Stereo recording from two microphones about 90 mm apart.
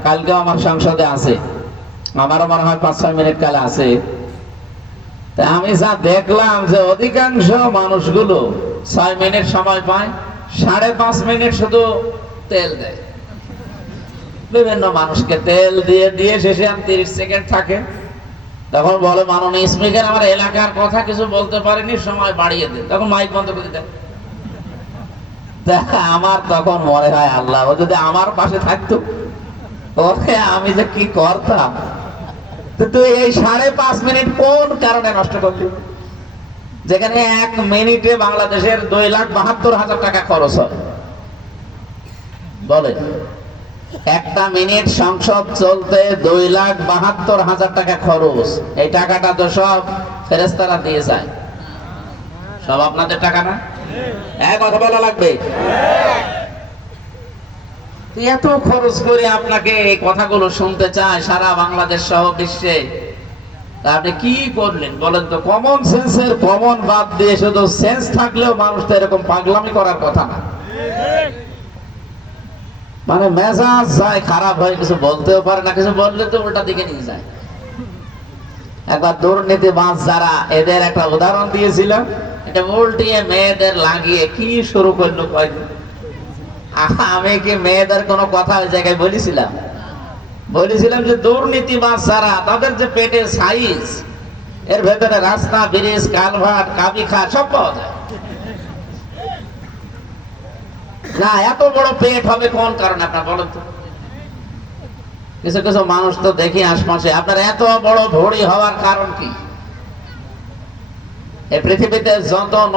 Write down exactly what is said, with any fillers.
কালকে আমার সংসদে আছে, আমারও মনে হয় পাঁচ ছয় মিনিট কালে আছে। আমি যা দেখলাম যে অধিকাংশ মানুষগুলো ছয় মিনিট সময় পায়, সাড়ে পাঁচ মিনিট শুধু তেল দেয়, বিভিন্ন মানুষকে তেল দিয়ে দিয়ে শেষে আমি তিরিশ সেকেন্ড থাকে, তখন বলে মাননীয় স্পিকার আমার এলাকার কথা কিছু বলতে পারেনি, সময় বাড়িয়ে দেন, তখন মাইক বন্ধ করে দেন। আমার তখন মনে হয় আল্লাহ ও যদি আমার পাশে থাকতো ওকে আমি যে কি করতাম। তুই এই সাড়ে পাঁচ মিনিট কোন কারণে নষ্ট করলি, যেখানে এক মিনিটে বাংলাদেশের দুই লাখ বাহাত্তর হাজার টাকা খরচ হয়। বলে একটা মিনিট সংসদ চলতে দুই লাখ বাহাত্তর হাজার টাকা খরচ। এই টাকাটা তো সব ফেরেশতারা দিয়ে যায়, সব আপনাদের টাকা না? এক কথা বলা লাগবে, এত খরচ করে আপনাকে এই কথাগুলো শুনতে চায় সারা বাংলাদেশ সহ বিশ্বে। আপনি কি করলেন বলেন তো? কমন সেন্সের কমন বাদ দিয়ে শুধু সেন্স থাকলেও মানুষ তো এরকম পাগলামি করার কথা না। মানে মেজাজ যায় খারাপ হয়, কিছু বলতেও পারে না, কিছু বললে তো উল্টা দিকে নিয়ে যায়। একবার দুর্নীতিবাজ যারা, এদের একটা উদাহরণ দিয়েছিলাম, এটা উল্টিয়ে মেয়েদের লাগিয়ে কি শুরু করলো কয়দিন। আমি কি মেয়েদের কোনো কথা ওই জায়গায় বলেছিলাম? বলেছিলাম যে দুর্নীতিবাজ যারা, তাদের যে পেটের সাইজ, এর ভেতরে রাস্তা, ব্রিজ, কালভার্ট, কাবিখা সব পাওয়া যায় না। এত বড় পেট হবে কোন কারণে আপনার বলেন তো? কিছু কিছু মানুষ তো দেখি আশপাশে, আপনার এত বড় ভড়ি হওয়ার কারণ কি? এই পৃথিবীতে যত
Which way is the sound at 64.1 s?
60° left (ahead or behind).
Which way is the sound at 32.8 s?
60° left (ahead or behind).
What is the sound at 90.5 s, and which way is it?
Speech, 50° left (ahead or behind).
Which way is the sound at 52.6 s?
50° left (ahead or behind).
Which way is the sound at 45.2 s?
50° left (ahead or behind).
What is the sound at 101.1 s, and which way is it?
Speech, 50° left (ahead or behind).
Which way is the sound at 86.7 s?
50° left (ahead or behind).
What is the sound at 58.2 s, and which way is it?
A man's voice, 45° left (ahead or behind).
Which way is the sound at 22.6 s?
65° left (ahead or behind).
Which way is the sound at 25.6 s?
70° left (ahead or behind).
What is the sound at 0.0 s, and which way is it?
A man's voice, 75° left (ahead or behind).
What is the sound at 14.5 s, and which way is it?
A man's voice, 65° left (ahead or behind).